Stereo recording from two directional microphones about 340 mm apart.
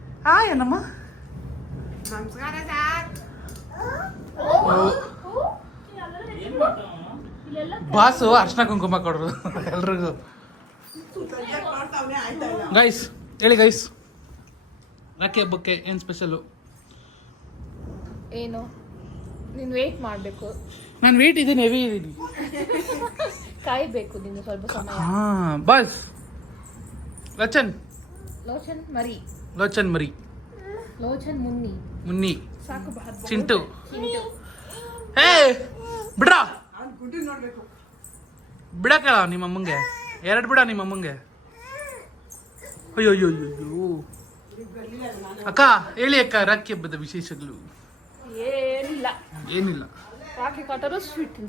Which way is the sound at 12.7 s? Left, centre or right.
Centre.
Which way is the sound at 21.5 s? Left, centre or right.
Centre.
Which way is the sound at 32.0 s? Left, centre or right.
Centre.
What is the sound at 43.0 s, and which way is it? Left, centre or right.
Speech, centre.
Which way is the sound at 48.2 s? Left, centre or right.
Centre.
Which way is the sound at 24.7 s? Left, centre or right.
Centre.